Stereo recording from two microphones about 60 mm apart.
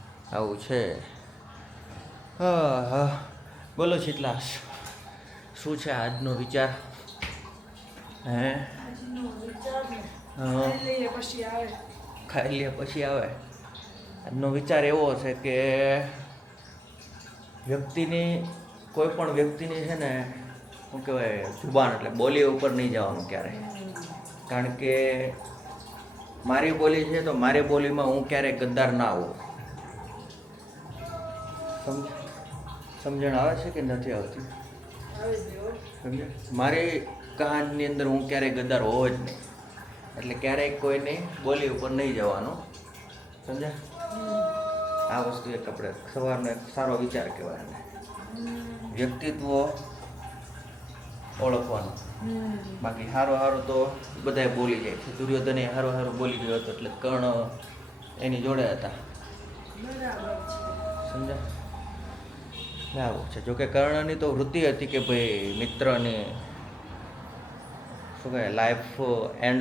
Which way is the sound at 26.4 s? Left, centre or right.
Centre.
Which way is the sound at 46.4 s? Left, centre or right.
Centre.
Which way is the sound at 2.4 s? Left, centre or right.
Centre.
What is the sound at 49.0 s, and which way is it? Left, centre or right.
Speech, centre.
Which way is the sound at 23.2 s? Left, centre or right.
Centre.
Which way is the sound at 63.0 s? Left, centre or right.
Centre.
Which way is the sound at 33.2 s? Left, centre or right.
Centre.